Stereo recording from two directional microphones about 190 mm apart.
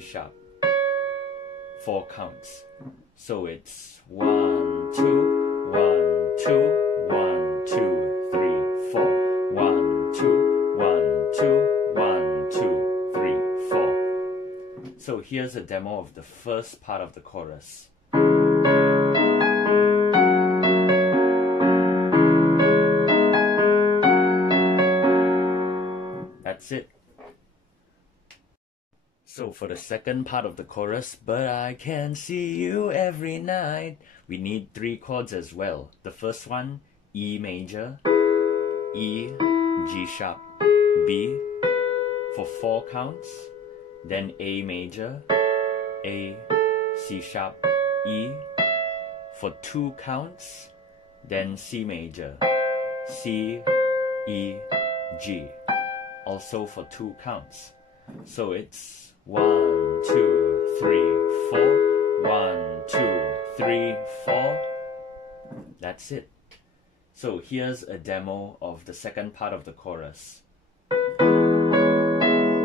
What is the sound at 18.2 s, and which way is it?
Music, 20° right (ahead or behind).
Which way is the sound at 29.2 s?
50° left (ahead or behind).